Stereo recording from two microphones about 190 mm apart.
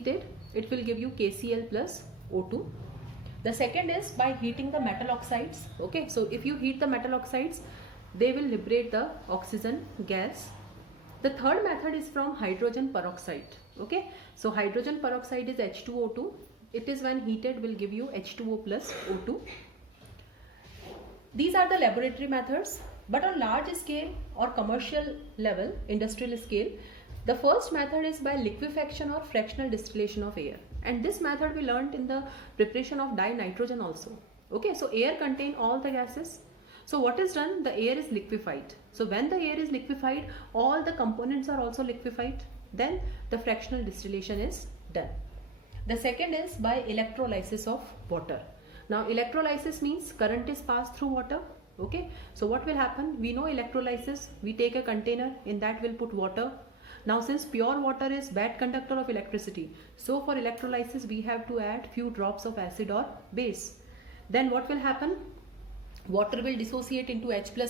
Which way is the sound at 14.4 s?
65° right (ahead or behind).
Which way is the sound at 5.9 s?
55° right (ahead or behind).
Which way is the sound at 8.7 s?
60° right (ahead or behind).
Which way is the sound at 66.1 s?
50° right (ahead or behind).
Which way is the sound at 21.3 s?
50° right (ahead or behind).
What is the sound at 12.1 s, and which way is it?
A woman's voice, 60° right (ahead or behind).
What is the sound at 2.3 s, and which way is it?
A woman's voice, 45° right (ahead or behind).